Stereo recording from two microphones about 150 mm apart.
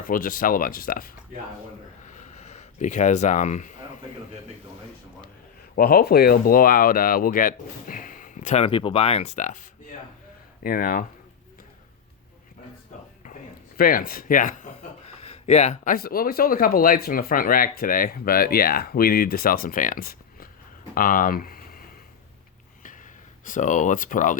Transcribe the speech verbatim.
we'll just sell a bunch of stuff. Yeah, I wonder. Because um. I don't think it'll be a big donation one. Well, hopefully it'll blow out. Uh, we'll get a ton of people buying stuff. Yeah. You know. That's stuff. Fans. Fans. Yeah. Yeah. I well, we sold a couple lights from the front rack today, but yeah, we need to sell some fans. Um. So let's put all these.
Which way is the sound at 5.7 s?
90° left.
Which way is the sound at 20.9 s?
70° left (ahead or behind).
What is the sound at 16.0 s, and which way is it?
Speech, 80° left.